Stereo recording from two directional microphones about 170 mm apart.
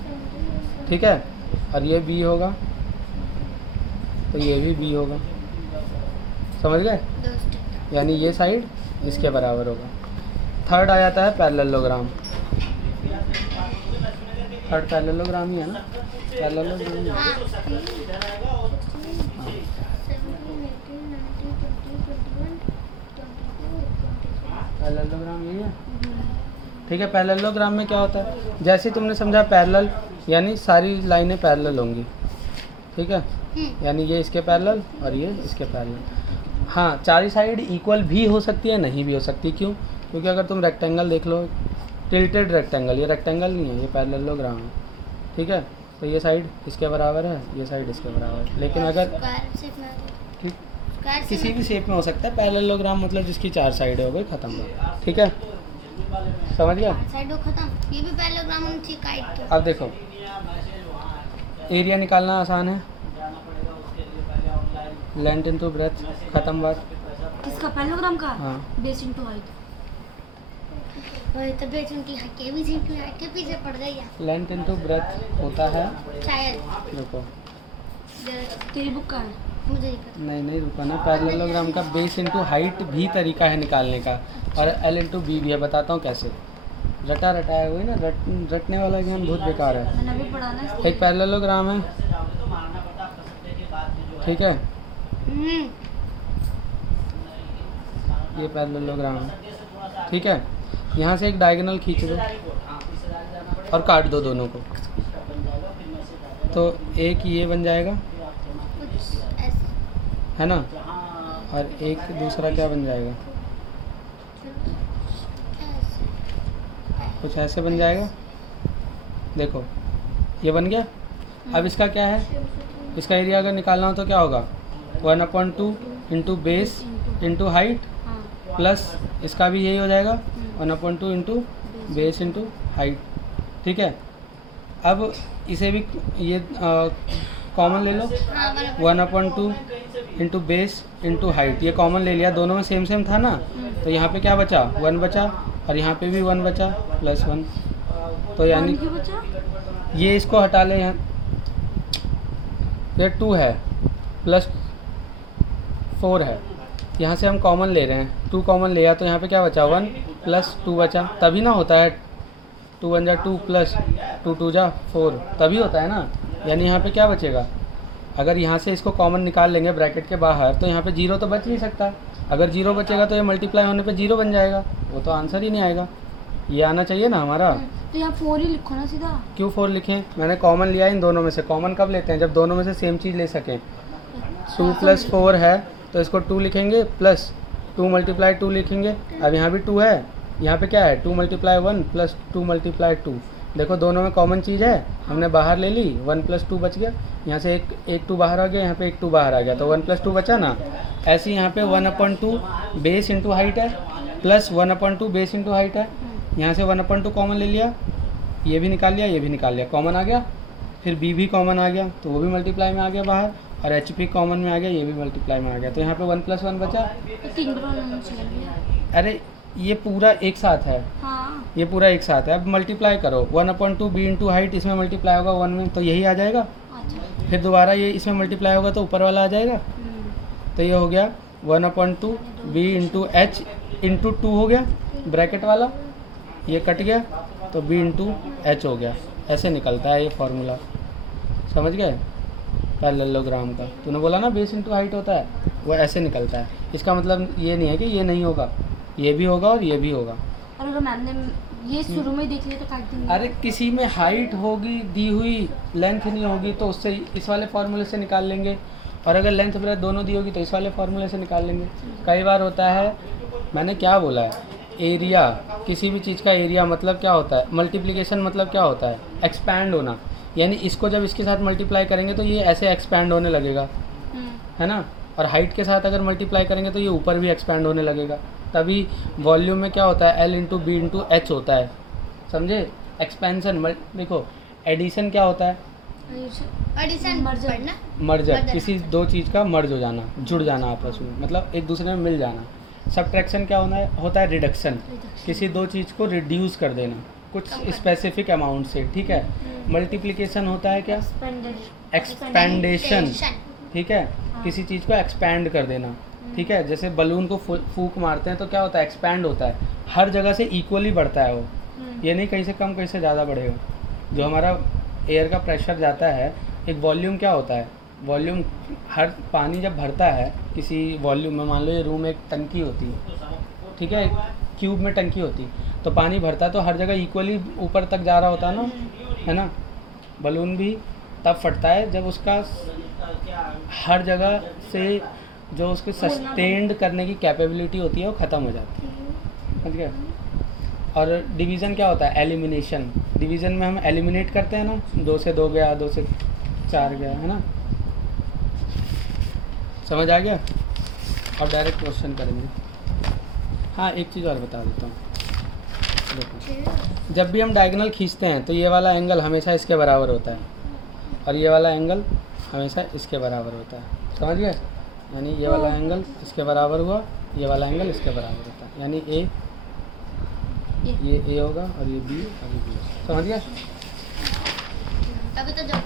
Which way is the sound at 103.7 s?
30° left (ahead or behind).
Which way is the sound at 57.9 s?
50° right (ahead or behind).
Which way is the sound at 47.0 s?
25° left (ahead or behind).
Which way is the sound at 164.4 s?
30° left (ahead or behind).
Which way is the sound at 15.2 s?
25° left (ahead or behind).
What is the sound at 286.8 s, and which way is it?
A woman's voice, 50° right (ahead or behind).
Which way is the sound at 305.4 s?
45° left (ahead or behind).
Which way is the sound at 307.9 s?
25° left (ahead or behind).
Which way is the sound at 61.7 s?
35° left (ahead or behind).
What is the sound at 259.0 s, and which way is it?
A man's voice, 40° left (ahead or behind).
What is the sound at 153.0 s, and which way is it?
Speech, 25° left (ahead or behind).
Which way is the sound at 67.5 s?
25° right (ahead or behind).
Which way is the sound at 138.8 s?
35° left (ahead or behind).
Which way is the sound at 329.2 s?
45° left (ahead or behind).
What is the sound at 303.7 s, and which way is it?
Speech, 50° left (ahead or behind).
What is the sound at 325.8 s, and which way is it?
A man's voice, 40° left (ahead or behind).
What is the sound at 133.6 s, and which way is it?
Speech, 35° left (ahead or behind).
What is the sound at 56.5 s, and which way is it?
Speech, 10° left (ahead or behind).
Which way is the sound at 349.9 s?
35° left (ahead or behind).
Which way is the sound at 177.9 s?
25° right (ahead or behind).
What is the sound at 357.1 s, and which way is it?
Speech, 35° left (ahead or behind).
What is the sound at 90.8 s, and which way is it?
Speech, 30° left (ahead or behind).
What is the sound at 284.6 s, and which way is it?
Speech, 40° left (ahead or behind).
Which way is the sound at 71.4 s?
45° right (ahead or behind).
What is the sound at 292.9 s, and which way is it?
A woman's voice, 45° left (ahead or behind).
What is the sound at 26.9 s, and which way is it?
Speech, 20° left (ahead or behind).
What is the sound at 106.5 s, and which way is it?
Speech, 35° left (ahead or behind).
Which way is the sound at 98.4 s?
30° left (ahead or behind).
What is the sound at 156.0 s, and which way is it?
Speech, 25° left (ahead or behind).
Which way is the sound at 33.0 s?
20° left (ahead or behind).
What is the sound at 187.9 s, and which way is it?
Speech, 20° left (ahead or behind).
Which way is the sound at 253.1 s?
35° left (ahead or behind).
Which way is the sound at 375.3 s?
60° right (ahead or behind).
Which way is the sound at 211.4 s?
40° left (ahead or behind).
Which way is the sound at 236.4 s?
40° left (ahead or behind).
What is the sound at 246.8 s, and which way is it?
Speech, 30° left (ahead or behind).